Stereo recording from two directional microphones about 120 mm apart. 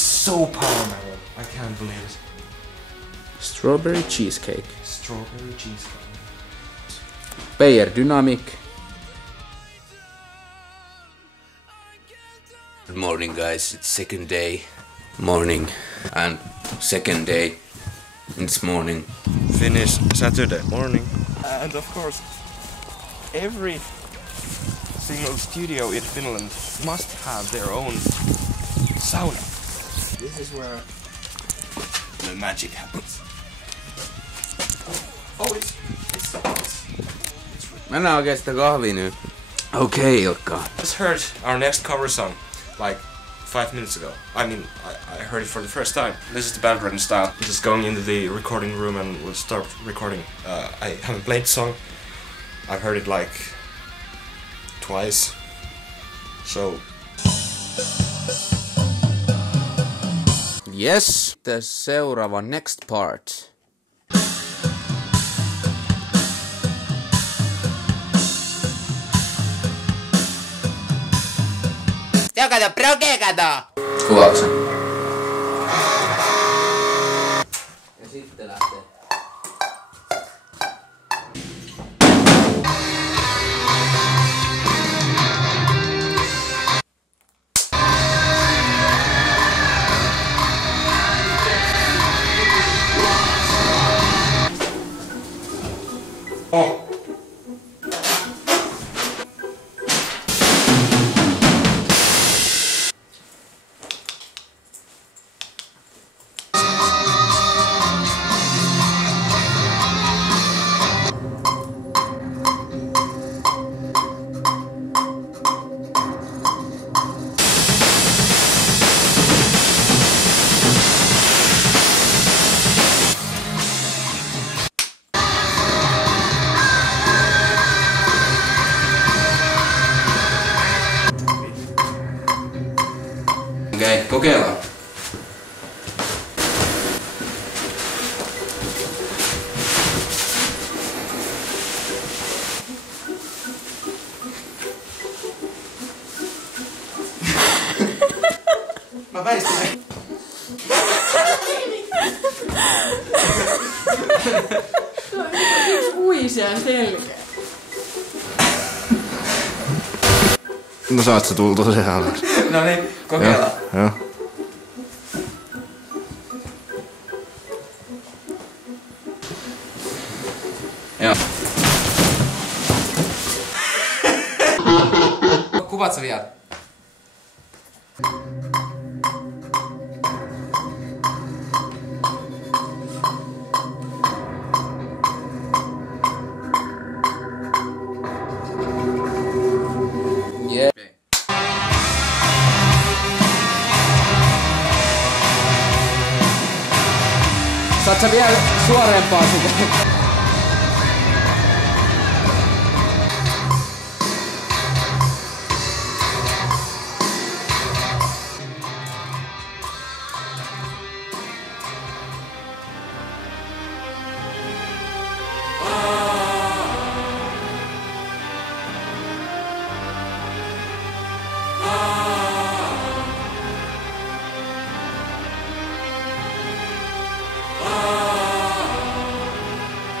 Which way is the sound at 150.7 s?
20° right (ahead or behind).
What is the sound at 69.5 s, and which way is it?
Music, 25° right (ahead or behind).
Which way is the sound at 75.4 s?
30° right (ahead or behind).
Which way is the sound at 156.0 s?
35° left (ahead or behind).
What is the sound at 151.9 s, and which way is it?
Chuckle, 15° right (ahead or behind).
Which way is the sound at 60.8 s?
15° left (ahead or behind).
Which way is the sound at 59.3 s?
20° left (ahead or behind).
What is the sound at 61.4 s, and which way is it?
Speech, 30° left (ahead or behind).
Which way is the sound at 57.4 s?
75° left (ahead or behind).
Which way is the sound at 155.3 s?
15° right (ahead or behind).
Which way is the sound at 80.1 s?
Centre (ahead or behind).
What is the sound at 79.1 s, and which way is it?
Stir, centre (ahead or behind).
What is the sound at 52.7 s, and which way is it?
Speech, centre (ahead or behind).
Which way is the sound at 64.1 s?
25° right (ahead or behind).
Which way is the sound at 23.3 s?
15° left (ahead or behind).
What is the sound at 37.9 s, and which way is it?
Speech, 5° right (ahead or behind).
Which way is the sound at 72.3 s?
Centre (ahead or behind).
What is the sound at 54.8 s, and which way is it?
Speech, centre (ahead or behind).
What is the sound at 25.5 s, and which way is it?
Speech, 5° left (ahead or behind).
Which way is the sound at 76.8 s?
30° right (ahead or behind).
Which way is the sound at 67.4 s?
25° right (ahead or behind).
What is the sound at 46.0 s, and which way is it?
Speech, centre (ahead or behind).